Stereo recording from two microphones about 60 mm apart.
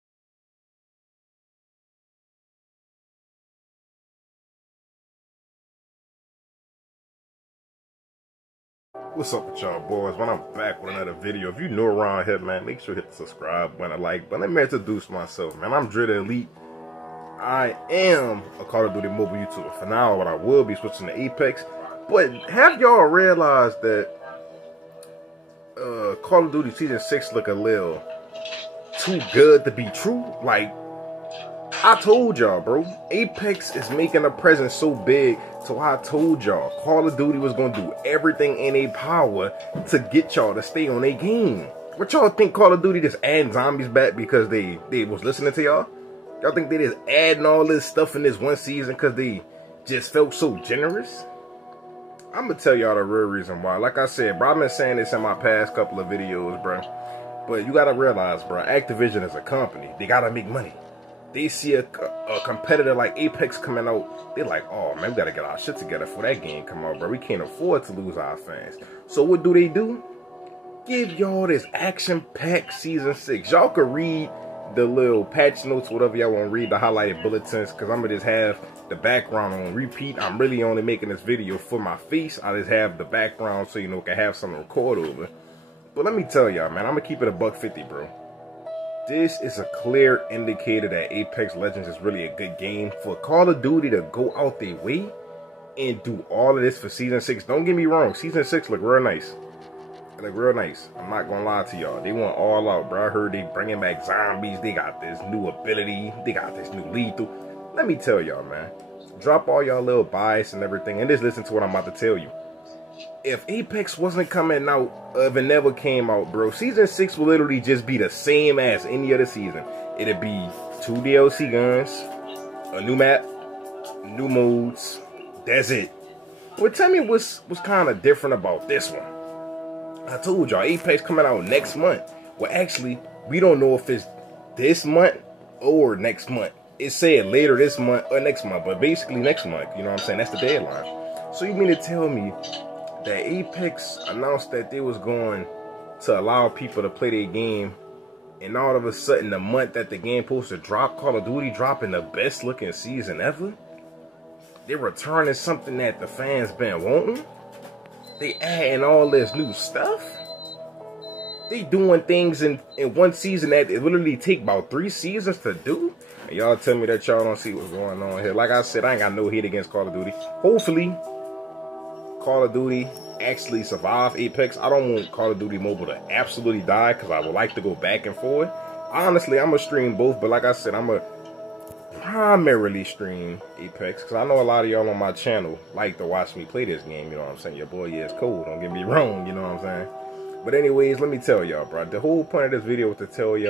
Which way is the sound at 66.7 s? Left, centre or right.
Left.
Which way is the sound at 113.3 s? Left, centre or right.
Left.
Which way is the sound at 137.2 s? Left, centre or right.
Left.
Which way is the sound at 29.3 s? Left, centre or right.
Left.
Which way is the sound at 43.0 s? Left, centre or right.
Left.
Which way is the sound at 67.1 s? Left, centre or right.
Left.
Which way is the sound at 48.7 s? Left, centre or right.
Left.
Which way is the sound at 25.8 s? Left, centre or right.
Left.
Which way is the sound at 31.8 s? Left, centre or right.
Left.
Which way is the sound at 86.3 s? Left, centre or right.
Left.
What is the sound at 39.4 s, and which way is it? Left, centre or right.
Speech, left.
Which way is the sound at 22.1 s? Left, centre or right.
Left.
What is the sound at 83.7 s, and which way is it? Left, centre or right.
Speech, left.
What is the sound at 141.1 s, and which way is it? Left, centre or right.
Music, left.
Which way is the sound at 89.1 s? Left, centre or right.
Left.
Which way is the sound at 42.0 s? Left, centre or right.
Left.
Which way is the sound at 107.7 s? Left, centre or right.
Left.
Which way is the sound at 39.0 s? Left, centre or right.
Left.